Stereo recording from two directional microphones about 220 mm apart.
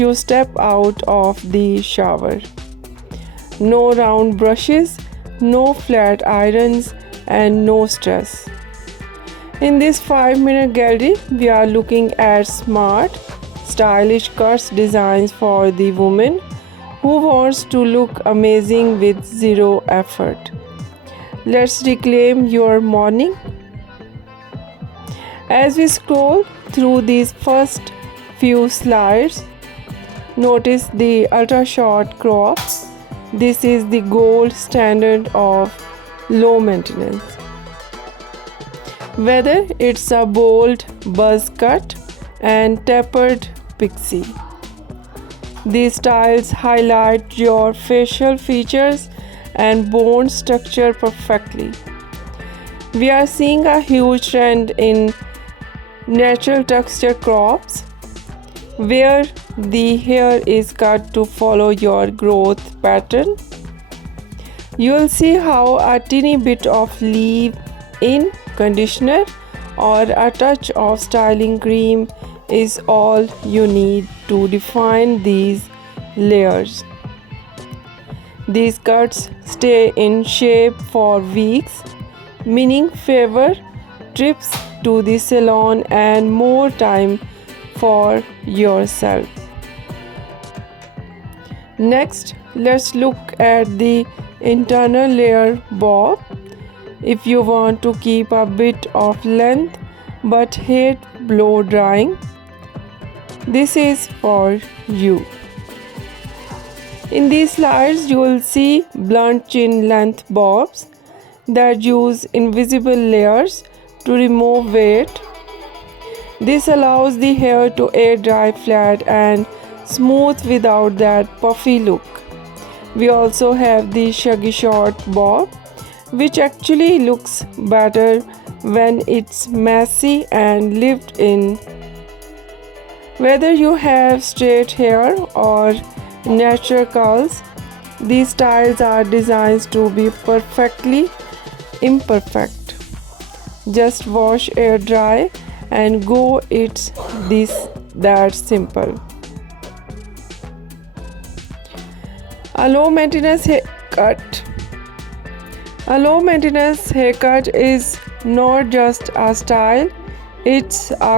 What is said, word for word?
you step out of the shower. No round brushes, no flat irons, and no stress. In this five minute gallery, we are looking at smart, stylish cuts designs for the woman who wants to look amazing with zero effort. Let's reclaim your morning. As we scroll through these first few slides, notice the ultra short crop. This is the gold standard of low maintenance. Whether it's a bold buzz cut and tapered pixie, these styles highlight your facial features and bone structure perfectly. We are seeing a huge trend in natural texture crops, where the hair is cut to follow your growth pattern. You will see how a teeny bit of leave-in conditioner or a touch of styling cream is all you need to define these layers. These cuts stay in shape for weeks, meaning fewer trips to the salon and more time for yourself. Next, let's look at the internal layer bob. If you want to keep a bit of length but hate blow drying, this is for you. In these slides, you will see blunt chin length bobs that use invisible layers to remove weight. This allows the hair to air dry flat and smooth without that puffy look. We also have the shaggy short bob, which actually looks better when it's messy and lived in. Whether you have straight hair or natural curls, these styles are designed to be perfectly imperfect. Just wash, air dry, and go. It's this that simple. A low maintenance haircut. A low maintenance haircut is not just a style, it's a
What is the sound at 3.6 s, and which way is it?
Music, 40° right (ahead or behind).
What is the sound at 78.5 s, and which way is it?
Speech, 35° right (ahead or behind).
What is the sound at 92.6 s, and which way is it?
Speech, 35° right (ahead or behind).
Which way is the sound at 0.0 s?
40° right (ahead or behind).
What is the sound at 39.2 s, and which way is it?
Speech, 40° right (ahead or behind).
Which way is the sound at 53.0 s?
35° right (ahead or behind).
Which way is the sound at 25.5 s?
40° right (ahead or behind).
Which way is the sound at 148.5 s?
35° right (ahead or behind).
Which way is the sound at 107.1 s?
35° right (ahead or behind).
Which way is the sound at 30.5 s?
40° right (ahead or behind).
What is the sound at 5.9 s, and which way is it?
Music, 40° right (ahead or behind).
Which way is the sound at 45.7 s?
40° right (ahead or behind).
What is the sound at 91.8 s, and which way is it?
Speech, 35° right (ahead or behind).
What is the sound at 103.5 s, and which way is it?
Speech, 35° right (ahead or behind).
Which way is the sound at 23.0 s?
40° right (ahead or behind).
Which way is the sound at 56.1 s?
35° right (ahead or behind).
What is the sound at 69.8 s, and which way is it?
Speech, 40° right (ahead or behind).